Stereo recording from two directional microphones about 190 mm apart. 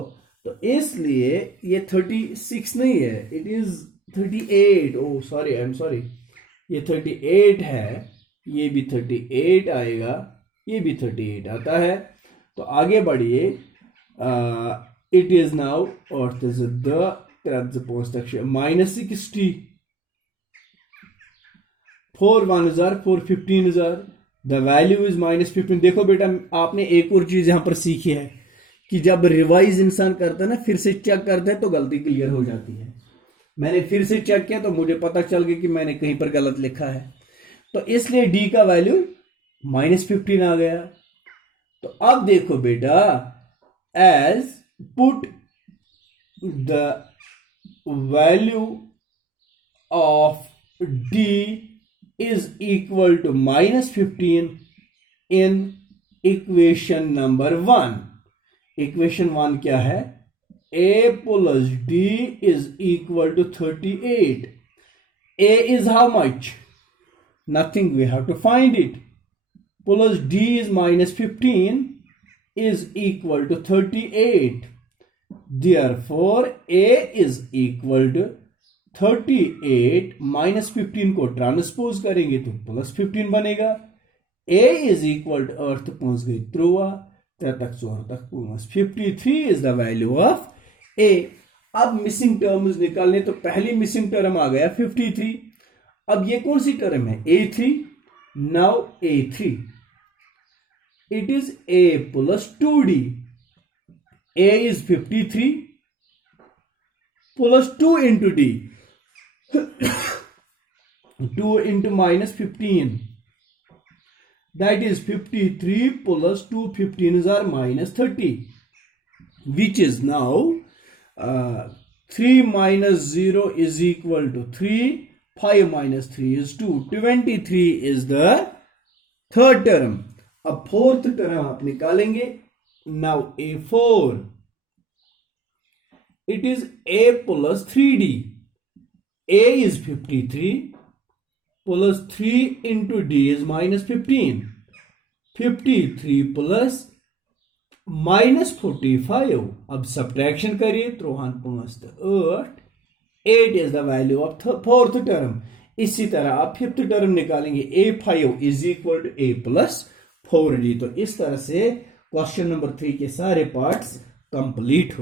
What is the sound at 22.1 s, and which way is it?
Speech, 45° left (ahead or behind).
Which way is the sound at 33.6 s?
55° left (ahead or behind).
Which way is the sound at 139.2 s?
40° left (ahead or behind).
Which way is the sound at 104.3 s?
50° left (ahead or behind).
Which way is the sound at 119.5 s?
50° left (ahead or behind).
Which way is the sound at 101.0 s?
50° left (ahead or behind).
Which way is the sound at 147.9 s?
30° left (ahead or behind).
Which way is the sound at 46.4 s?
45° left (ahead or behind).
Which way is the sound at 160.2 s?
40° left (ahead or behind).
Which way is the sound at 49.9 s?
40° left (ahead or behind).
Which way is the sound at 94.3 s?
50° left (ahead or behind).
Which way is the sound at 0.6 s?
40° left (ahead or behind).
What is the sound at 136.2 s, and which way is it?
Speech, 35° left (ahead or behind).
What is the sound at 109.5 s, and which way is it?
Cough, 50° left (ahead or behind).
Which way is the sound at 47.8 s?
40° left (ahead or behind).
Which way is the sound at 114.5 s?
50° left (ahead or behind).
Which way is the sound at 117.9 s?
45° left (ahead or behind).